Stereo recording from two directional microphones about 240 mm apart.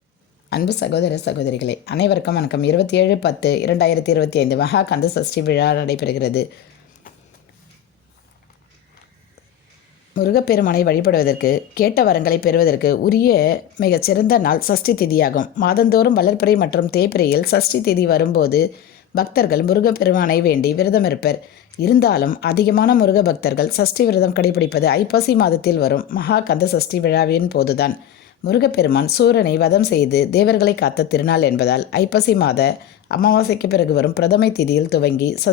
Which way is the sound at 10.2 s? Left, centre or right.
Left.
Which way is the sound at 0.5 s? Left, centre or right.
Left.